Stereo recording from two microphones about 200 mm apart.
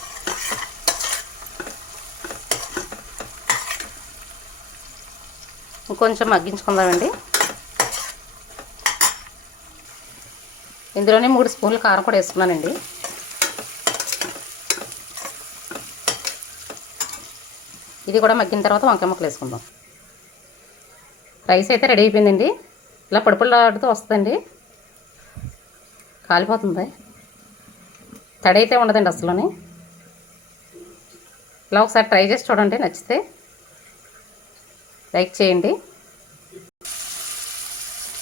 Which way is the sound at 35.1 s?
15° left (ahead or behind).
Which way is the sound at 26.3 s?
15° left (ahead or behind).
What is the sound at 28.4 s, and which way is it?
Speech, 15° left (ahead or behind).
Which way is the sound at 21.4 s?
15° left (ahead or behind).